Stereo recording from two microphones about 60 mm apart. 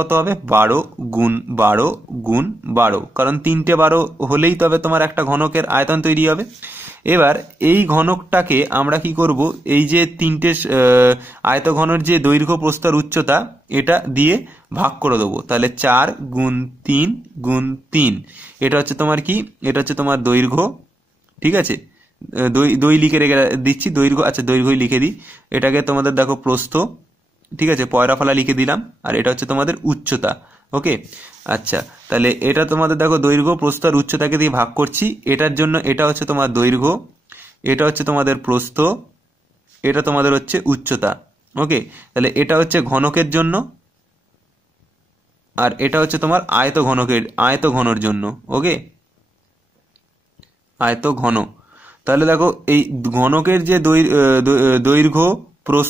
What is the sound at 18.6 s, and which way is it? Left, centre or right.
Speech, right.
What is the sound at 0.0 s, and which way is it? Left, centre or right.
Speech, right.